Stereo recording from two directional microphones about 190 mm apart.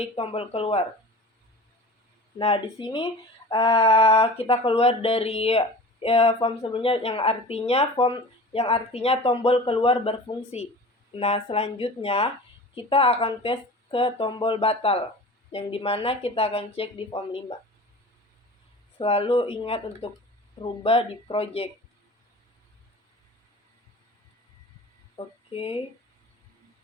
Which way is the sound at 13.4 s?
30° left (ahead or behind).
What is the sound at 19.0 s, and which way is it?
Speech, 30° left (ahead or behind).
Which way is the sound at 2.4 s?
25° left (ahead or behind).